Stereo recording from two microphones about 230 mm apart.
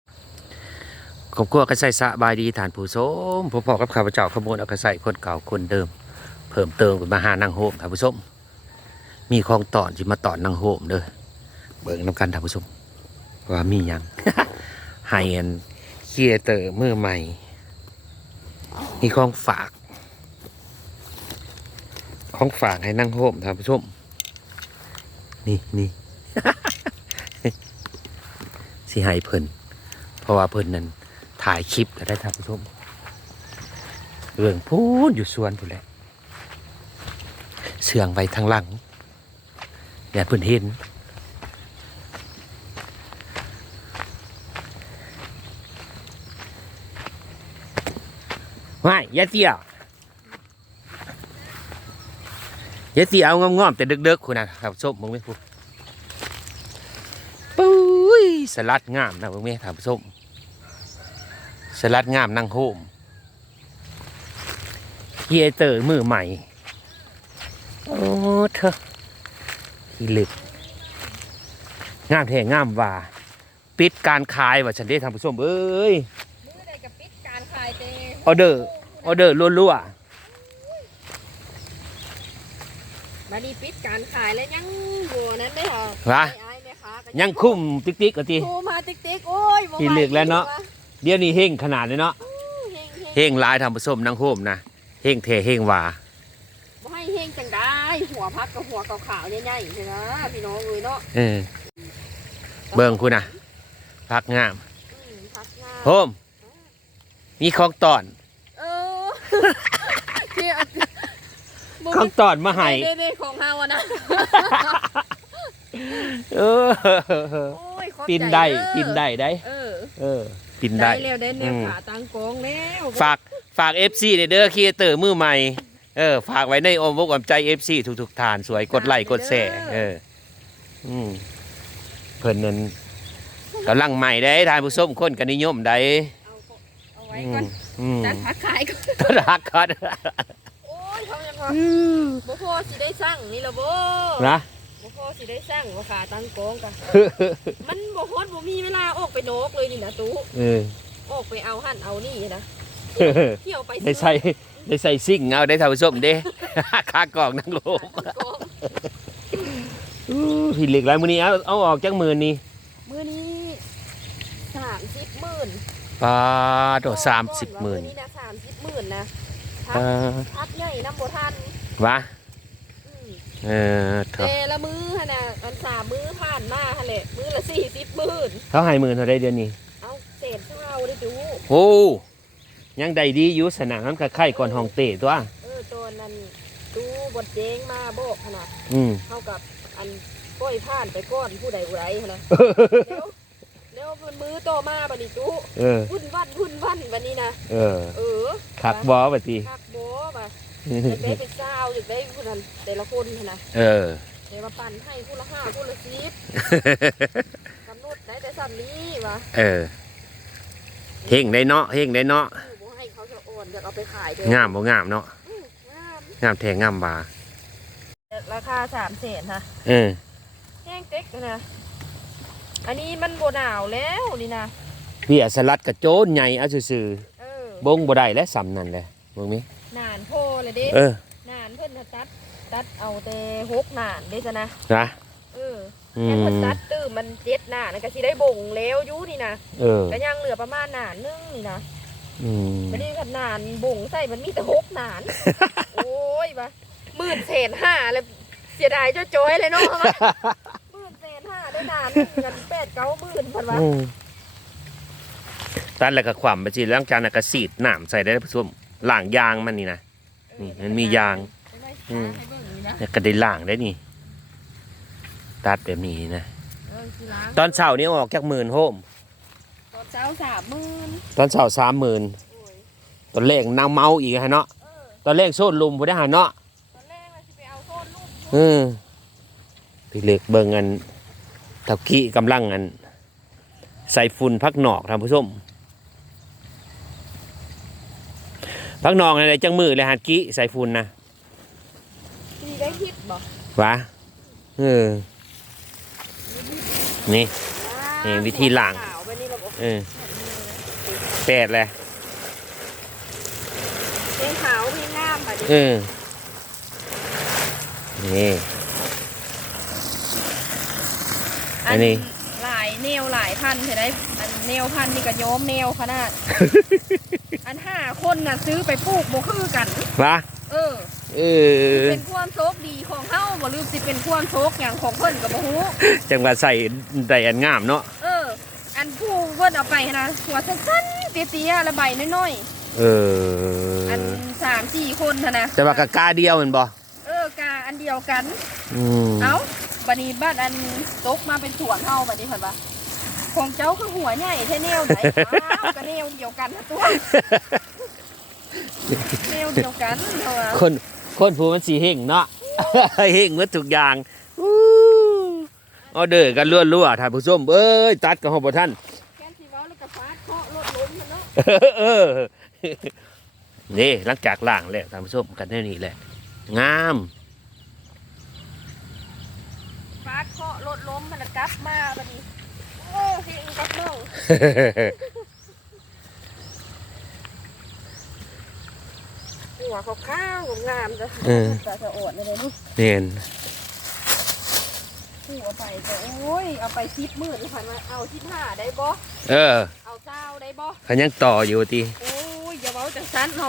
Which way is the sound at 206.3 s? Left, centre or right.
Centre.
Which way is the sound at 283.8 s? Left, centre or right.
Centre.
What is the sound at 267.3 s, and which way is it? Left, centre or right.
Speech, centre.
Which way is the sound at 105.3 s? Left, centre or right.
Centre.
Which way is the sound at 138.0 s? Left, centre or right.
Right.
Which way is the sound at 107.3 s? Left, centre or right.
Centre.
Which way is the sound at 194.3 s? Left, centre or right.
Right.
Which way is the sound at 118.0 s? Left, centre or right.
Centre.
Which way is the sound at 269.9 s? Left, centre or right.
Left.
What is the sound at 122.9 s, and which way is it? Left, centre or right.
Speech, centre.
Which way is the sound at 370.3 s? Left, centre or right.
Centre.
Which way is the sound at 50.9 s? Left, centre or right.
Centre.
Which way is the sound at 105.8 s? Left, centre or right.
Centre.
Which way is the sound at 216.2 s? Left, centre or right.
Centre.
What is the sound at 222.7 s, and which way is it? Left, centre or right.
Speech, centre.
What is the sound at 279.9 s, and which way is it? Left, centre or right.
Speech, centre.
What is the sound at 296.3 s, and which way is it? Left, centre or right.
Vehicle, left.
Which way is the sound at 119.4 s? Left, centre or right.
Right.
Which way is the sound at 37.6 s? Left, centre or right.
Centre.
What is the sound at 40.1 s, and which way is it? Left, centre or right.
Speech, centre.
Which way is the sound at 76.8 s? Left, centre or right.
Right.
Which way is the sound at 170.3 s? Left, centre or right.
Centre.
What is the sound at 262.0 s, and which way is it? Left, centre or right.
Speech, left.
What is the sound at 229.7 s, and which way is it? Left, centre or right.
Speech, left.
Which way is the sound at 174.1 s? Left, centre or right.
Centre.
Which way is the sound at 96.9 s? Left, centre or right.
Right.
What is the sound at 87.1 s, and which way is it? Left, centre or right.
Speech, centre.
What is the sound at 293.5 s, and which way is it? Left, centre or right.
Speech, centre.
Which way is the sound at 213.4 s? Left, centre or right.
Centre.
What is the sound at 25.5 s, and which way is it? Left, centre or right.
Speech, centre.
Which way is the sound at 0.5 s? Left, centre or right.
Centre.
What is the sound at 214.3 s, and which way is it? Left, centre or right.
Speech, centre.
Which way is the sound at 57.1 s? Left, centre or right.
Centre.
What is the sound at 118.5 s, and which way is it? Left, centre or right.
Speech, centre.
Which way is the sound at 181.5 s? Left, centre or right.
Centre.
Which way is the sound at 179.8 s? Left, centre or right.
Right.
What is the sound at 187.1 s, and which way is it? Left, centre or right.
Speech, right.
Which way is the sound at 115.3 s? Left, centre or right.
Centre.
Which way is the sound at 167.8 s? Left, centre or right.
Centre.